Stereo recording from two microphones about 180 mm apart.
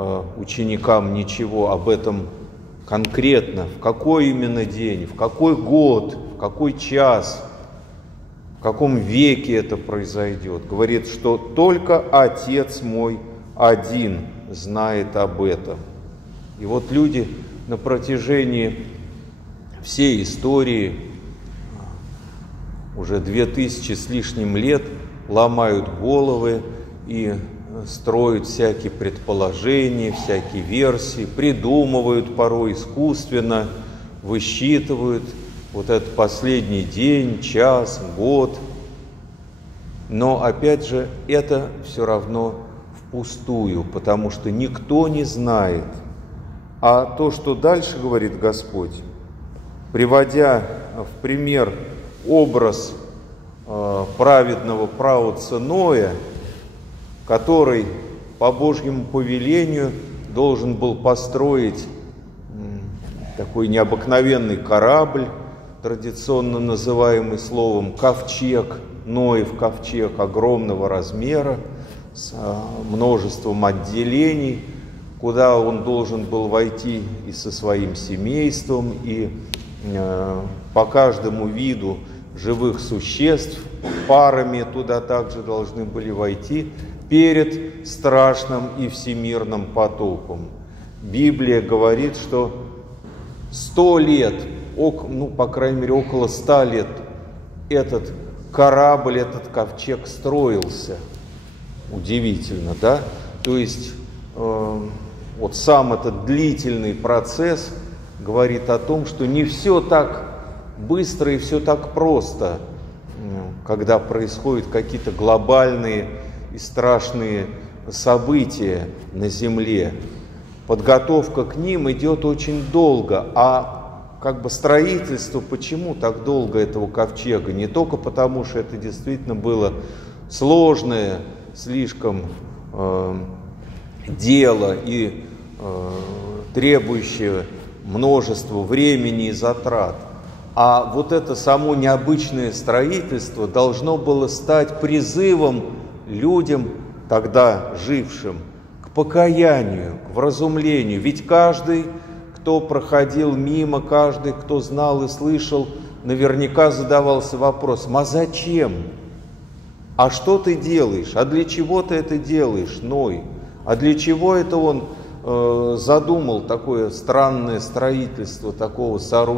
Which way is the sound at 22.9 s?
20° left (ahead or behind).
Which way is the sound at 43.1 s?
20° left (ahead or behind).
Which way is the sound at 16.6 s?
15° left (ahead or behind).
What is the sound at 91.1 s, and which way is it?
A man's voice, 20° left (ahead or behind).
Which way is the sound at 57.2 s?
20° left (ahead or behind).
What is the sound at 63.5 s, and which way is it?
A man's voice, 25° left (ahead or behind).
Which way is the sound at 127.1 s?
20° left (ahead or behind).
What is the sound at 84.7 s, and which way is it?
A man's voice, 20° left (ahead or behind).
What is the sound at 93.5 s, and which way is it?
A man's voice, 20° left (ahead or behind).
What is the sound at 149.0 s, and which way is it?
A man's voice, 15° left (ahead or behind).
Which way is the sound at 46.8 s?
25° left (ahead or behind).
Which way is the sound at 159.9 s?
20° left (ahead or behind).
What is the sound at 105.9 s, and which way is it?
A man's voice, 20° left (ahead or behind).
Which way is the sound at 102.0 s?
25° left (ahead or behind).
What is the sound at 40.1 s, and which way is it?
A man's voice, 20° left (ahead or behind).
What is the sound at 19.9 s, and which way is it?
A man's voice, 20° left (ahead or behind).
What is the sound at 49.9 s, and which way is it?
A man's voice, 20° left (ahead or behind).